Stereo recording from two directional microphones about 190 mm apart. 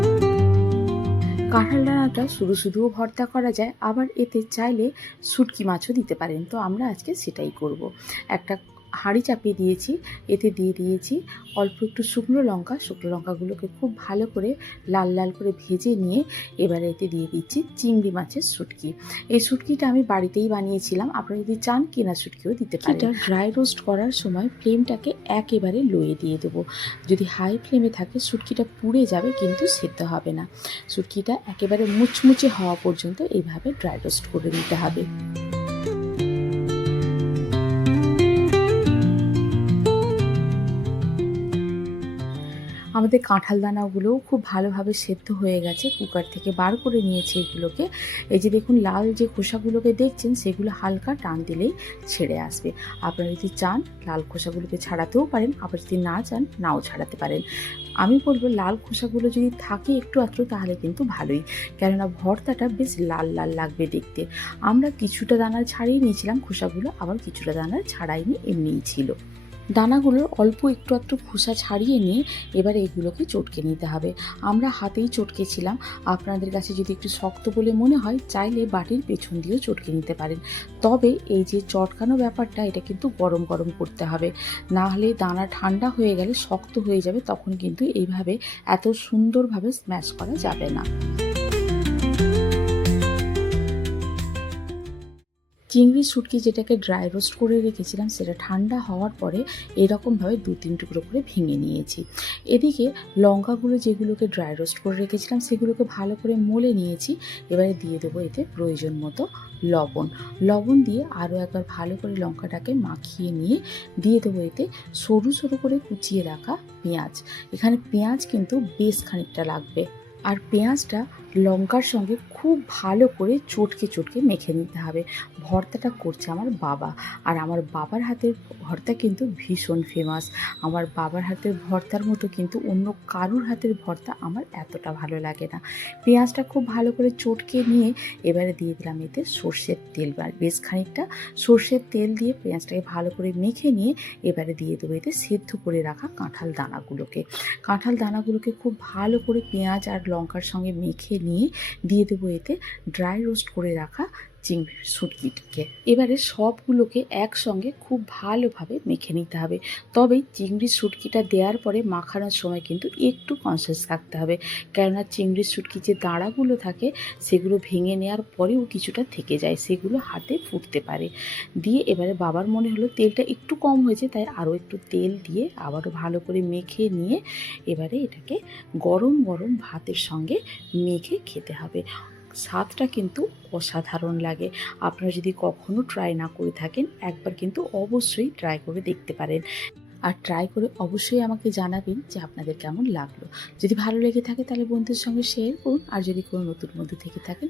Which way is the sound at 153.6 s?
10° left (ahead or behind).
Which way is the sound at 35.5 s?
Centre (ahead or behind).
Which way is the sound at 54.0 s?
15° left (ahead or behind).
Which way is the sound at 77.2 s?
Centre (ahead or behind).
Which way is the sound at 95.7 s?
25° left (ahead or behind).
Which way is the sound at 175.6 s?
10° left (ahead or behind).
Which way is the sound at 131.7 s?
10° left (ahead or behind).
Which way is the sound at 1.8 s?
15° left (ahead or behind).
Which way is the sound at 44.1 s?
15° left (ahead or behind).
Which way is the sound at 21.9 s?
15° left (ahead or behind).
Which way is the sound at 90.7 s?
Centre (ahead or behind).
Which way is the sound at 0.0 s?
Centre (ahead or behind).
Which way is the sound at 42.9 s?
15° left (ahead or behind).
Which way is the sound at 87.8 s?
15° left (ahead or behind).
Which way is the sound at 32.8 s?
20° left (ahead or behind).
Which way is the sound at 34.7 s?
25° left (ahead or behind).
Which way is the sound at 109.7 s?
20° left (ahead or behind).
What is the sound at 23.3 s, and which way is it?
Speech, 25° left (ahead or behind).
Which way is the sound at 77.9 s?
15° left (ahead or behind).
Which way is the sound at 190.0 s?
20° left (ahead or behind).